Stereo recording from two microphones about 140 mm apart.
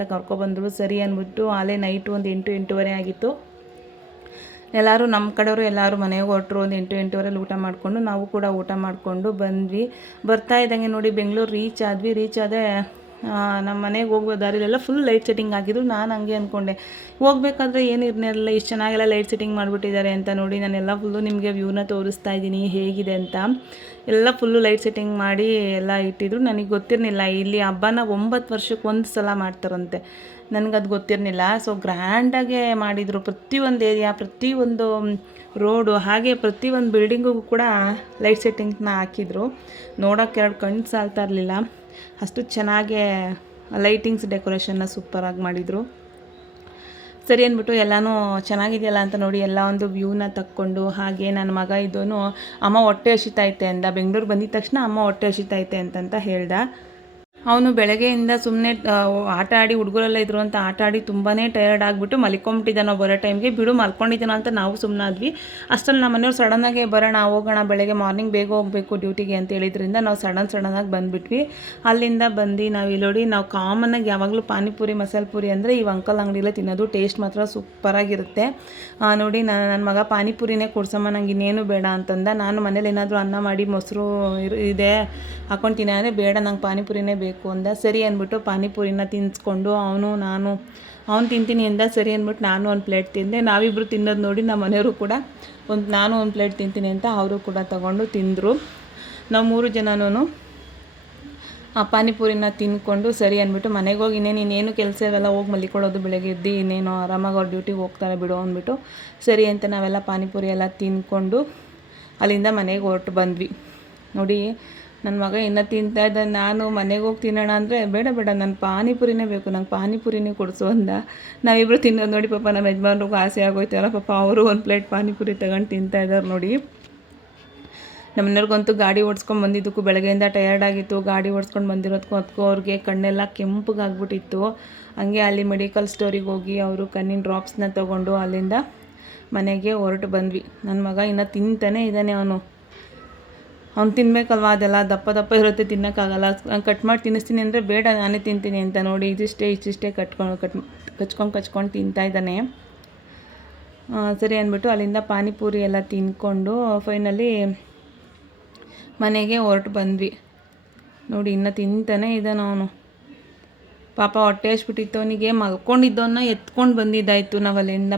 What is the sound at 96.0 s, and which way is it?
Speech, 30° right (ahead or behind).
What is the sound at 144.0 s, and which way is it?
Speech, 25° right (ahead or behind).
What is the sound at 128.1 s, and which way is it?
Speech, 20° right (ahead or behind).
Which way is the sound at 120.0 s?
25° right (ahead or behind).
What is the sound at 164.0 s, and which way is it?
Speech, 25° right (ahead or behind).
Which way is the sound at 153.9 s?
25° right (ahead or behind).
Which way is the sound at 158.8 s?
25° right (ahead or behind).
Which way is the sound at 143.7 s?
25° right (ahead or behind).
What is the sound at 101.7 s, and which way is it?
Speech, 30° right (ahead or behind).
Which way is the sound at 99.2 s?
20° right (ahead or behind).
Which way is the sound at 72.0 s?
20° right (ahead or behind).